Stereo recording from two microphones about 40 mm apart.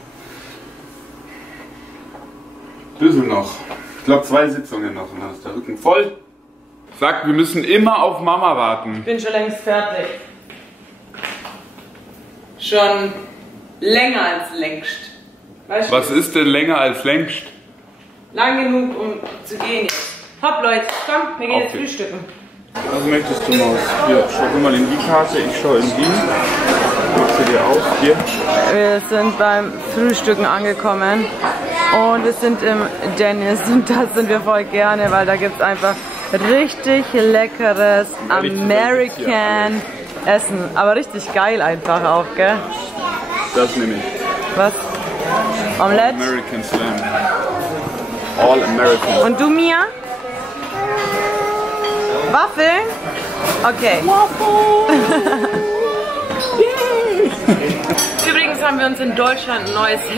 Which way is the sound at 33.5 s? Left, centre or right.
Right.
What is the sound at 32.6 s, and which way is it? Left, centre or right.
Speech, right.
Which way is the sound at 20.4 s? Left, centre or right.
Right.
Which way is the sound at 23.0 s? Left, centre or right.
Centre.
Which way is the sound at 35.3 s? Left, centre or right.
Right.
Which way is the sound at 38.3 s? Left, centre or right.
Centre.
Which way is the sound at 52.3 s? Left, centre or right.
Centre.